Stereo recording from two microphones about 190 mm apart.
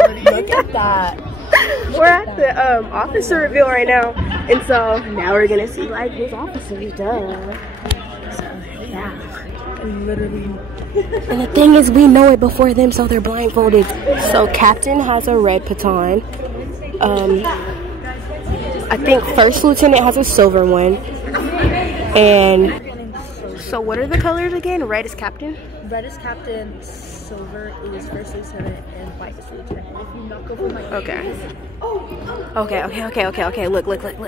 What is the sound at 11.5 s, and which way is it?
Speech, 50° right (ahead or behind).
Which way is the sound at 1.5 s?
15° right (ahead or behind).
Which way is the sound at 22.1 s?
35° right (ahead or behind).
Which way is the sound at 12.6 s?
55° right (ahead or behind).